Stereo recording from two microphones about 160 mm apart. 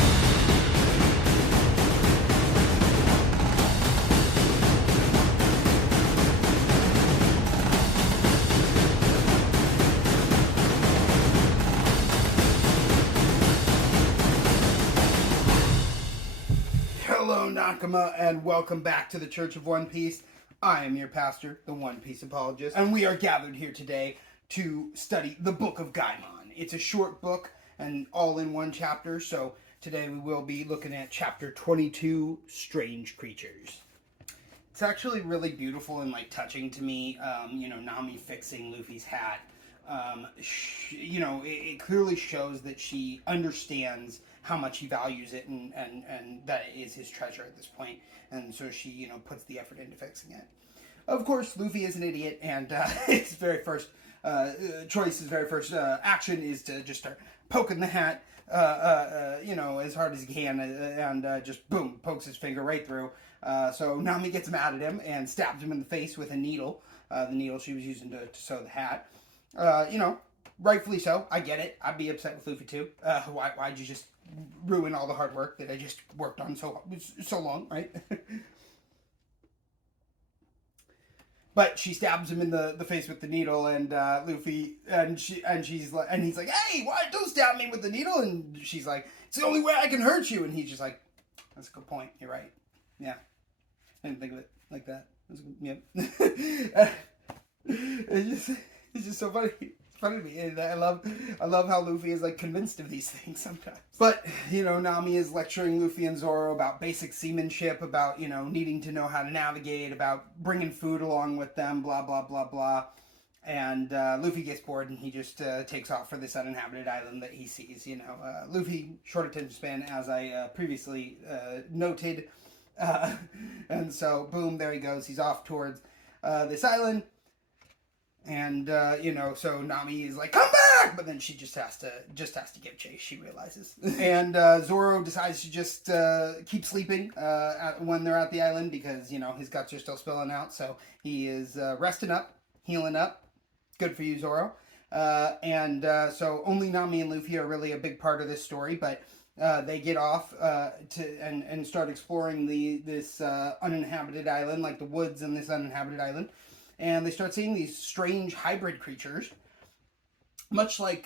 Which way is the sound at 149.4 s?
25° right (ahead or behind).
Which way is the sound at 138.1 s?
30° right (ahead or behind).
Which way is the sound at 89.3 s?
25° right (ahead or behind).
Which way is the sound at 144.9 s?
30° right (ahead or behind).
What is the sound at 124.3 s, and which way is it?
Speech, 30° right (ahead or behind).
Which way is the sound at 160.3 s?
25° right (ahead or behind).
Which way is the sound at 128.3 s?
25° right (ahead or behind).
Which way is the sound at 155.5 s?
30° right (ahead or behind).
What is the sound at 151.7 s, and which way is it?
Speech, 25° right (ahead or behind).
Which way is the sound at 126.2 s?
30° right (ahead or behind).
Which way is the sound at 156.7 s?
30° right (ahead or behind).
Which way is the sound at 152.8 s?
30° right (ahead or behind).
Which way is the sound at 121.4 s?
25° right (ahead or behind).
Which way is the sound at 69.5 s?
25° right (ahead or behind).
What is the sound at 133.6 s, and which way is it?
Speech, 25° right (ahead or behind).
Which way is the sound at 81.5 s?
30° right (ahead or behind).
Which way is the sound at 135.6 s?
25° right (ahead or behind).